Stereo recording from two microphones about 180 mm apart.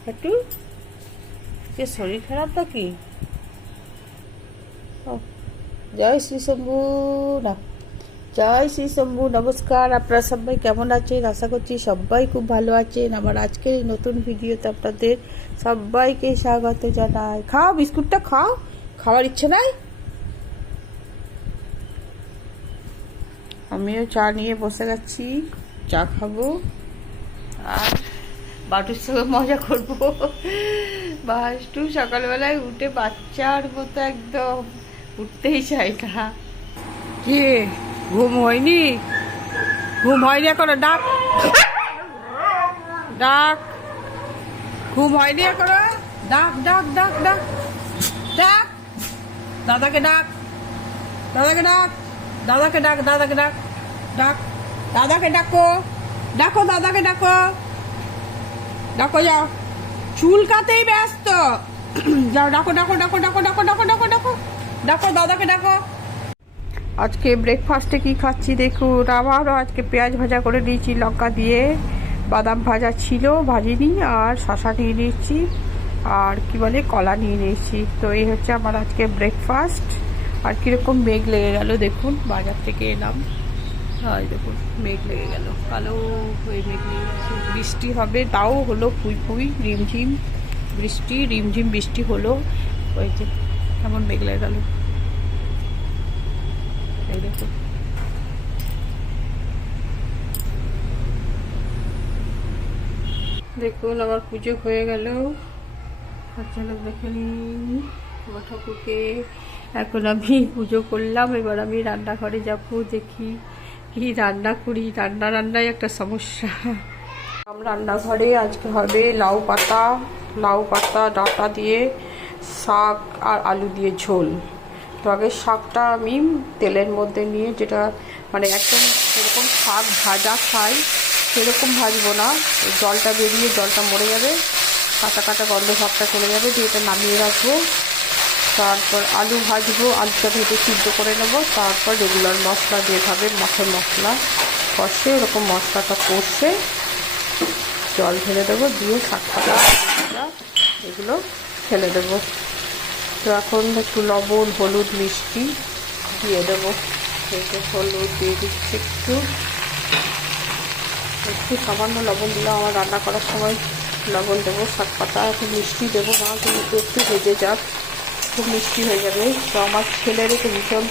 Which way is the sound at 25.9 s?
30° right (ahead or behind).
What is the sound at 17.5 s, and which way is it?
A woman's voice, 15° right (ahead or behind).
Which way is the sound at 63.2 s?
30° left (ahead or behind).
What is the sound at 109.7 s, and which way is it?
A woman's voice, 5° left (ahead or behind).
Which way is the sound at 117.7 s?
15° right (ahead or behind).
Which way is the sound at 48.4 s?
30° left (ahead or behind).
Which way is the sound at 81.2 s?
Centre (ahead or behind).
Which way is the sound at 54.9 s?
35° left (ahead or behind).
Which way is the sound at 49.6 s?
25° left (ahead or behind).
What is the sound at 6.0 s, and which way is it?
A woman's voice, 25° right (ahead or behind).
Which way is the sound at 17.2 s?
35° right (ahead or behind).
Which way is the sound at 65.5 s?
55° left (ahead or behind).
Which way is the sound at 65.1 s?
35° left (ahead or behind).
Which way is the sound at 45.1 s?
50° left (ahead or behind).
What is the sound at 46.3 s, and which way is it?
A woman's voice, 25° left (ahead or behind).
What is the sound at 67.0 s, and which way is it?
A woman's voice, centre (ahead or behind).